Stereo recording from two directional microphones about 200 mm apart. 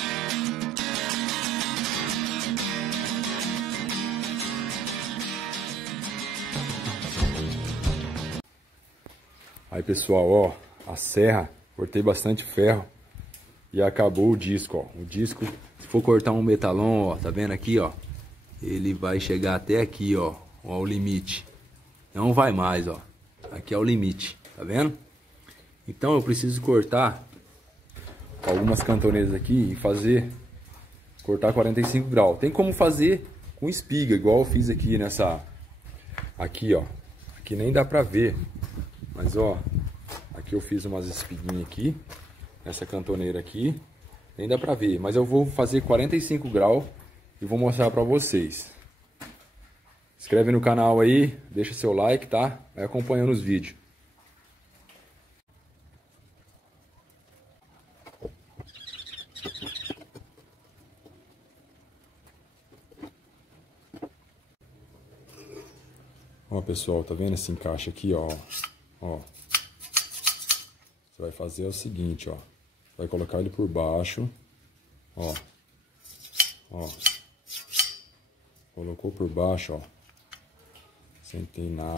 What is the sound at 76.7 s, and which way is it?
Cutlery, 35° left (ahead or behind).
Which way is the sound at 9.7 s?
5° right (ahead or behind).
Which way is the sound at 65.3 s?
10° right (ahead or behind).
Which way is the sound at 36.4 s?
10° right (ahead or behind).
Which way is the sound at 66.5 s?
30° left (ahead or behind).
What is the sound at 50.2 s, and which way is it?
Speech, 5° right (ahead or behind).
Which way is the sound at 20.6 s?
Centre (ahead or behind).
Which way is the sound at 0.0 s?
Centre (ahead or behind).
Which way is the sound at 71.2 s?
35° left (ahead or behind).